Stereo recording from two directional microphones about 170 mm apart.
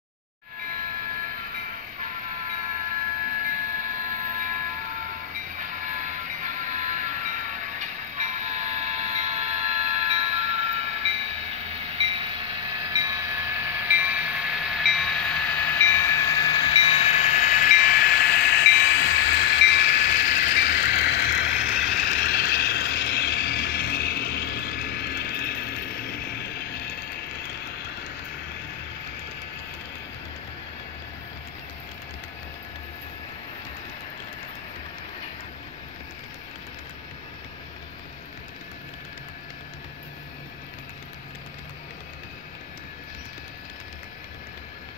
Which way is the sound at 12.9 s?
20° right (ahead or behind).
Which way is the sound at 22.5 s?
70° left (ahead or behind).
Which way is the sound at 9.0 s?
40° right (ahead or behind).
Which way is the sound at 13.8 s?
10° right (ahead or behind).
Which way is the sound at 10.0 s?
40° right (ahead or behind).